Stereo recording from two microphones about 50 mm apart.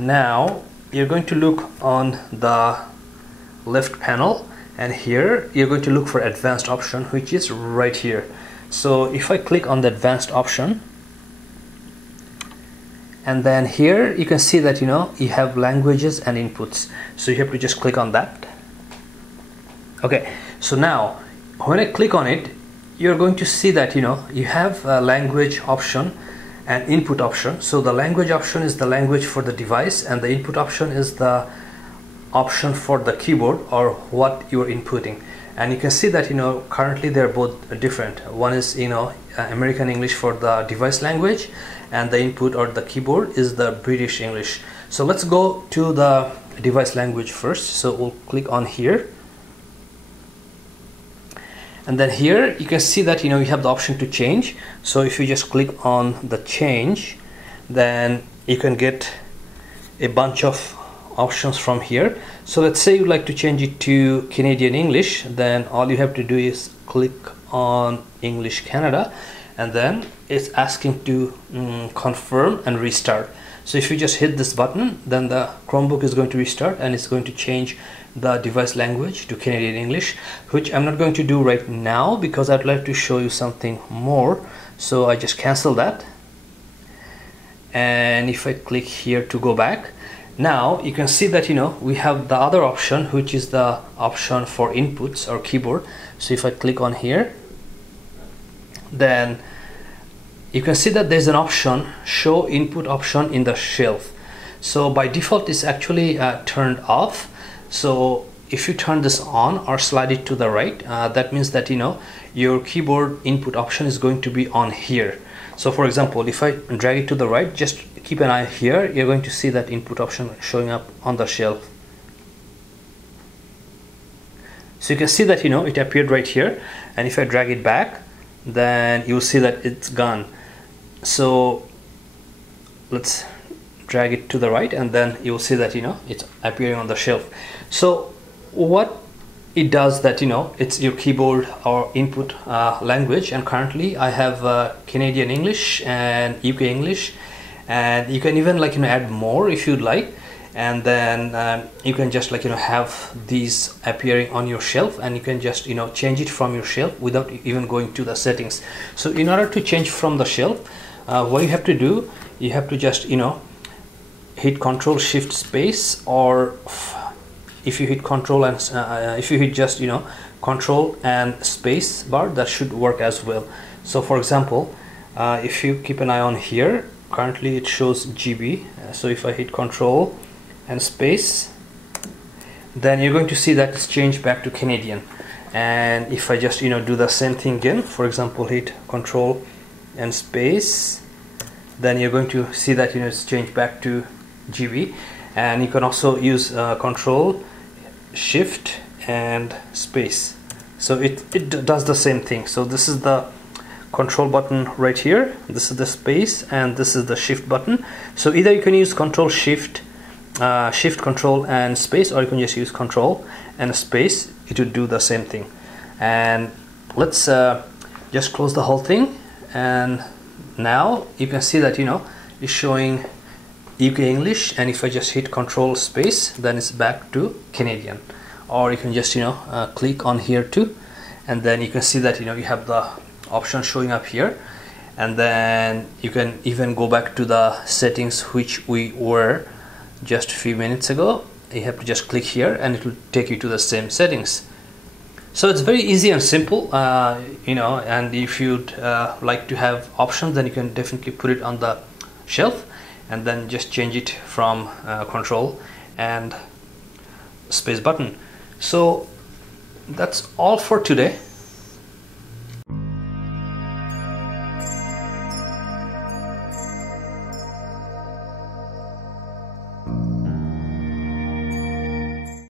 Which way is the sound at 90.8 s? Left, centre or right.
Centre.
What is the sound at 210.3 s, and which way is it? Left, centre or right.
Speech, centre.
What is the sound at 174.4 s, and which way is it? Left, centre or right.
Speech, centre.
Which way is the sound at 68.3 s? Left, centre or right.
Centre.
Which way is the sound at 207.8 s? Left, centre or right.
Centre.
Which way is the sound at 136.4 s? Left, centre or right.
Centre.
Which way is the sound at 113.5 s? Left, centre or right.
Centre.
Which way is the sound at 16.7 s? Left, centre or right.
Centre.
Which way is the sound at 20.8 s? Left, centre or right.
Centre.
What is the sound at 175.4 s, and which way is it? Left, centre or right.
Speech, centre.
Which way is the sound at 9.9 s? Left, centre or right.
Centre.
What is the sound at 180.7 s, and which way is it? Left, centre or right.
Speech, right.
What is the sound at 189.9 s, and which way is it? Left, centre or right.
Speech, right.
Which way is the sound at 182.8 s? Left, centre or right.
Right.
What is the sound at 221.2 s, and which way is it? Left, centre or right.
Speech, centre.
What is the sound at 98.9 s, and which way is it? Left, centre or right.
Speech, centre.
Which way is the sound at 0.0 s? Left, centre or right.
Centre.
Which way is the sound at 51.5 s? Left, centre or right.
Centre.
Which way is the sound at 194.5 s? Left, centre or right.
Right.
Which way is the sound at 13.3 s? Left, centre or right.
Centre.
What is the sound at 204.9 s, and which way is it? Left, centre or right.
Speech, centre.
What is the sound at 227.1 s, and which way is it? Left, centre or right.
Speech, centre.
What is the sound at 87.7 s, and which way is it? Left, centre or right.
Speech, centre.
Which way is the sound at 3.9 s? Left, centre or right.
Centre.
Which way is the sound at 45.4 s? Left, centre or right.
Centre.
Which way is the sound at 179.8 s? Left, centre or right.
Centre.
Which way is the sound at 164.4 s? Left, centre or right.
Centre.